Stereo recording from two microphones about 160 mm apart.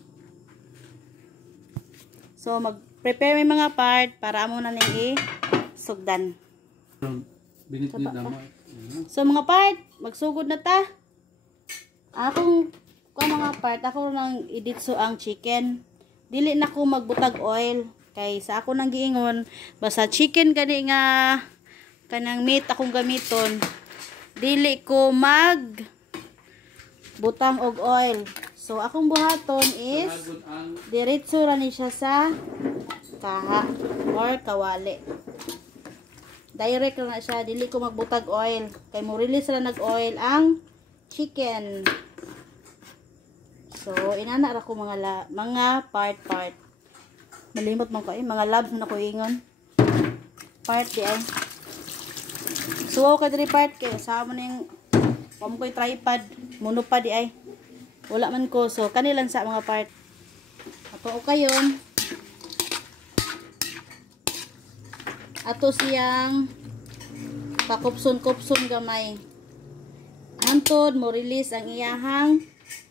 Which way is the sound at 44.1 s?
25° right (ahead or behind).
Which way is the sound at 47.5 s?
15° right (ahead or behind).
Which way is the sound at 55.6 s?
15° right (ahead or behind).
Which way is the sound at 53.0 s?
20° right (ahead or behind).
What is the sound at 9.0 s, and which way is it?
A child's voice, 25° right (ahead or behind).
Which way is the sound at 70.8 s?
30° right (ahead or behind).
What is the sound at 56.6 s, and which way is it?
Speech, 30° right (ahead or behind).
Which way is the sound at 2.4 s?
20° right (ahead or behind).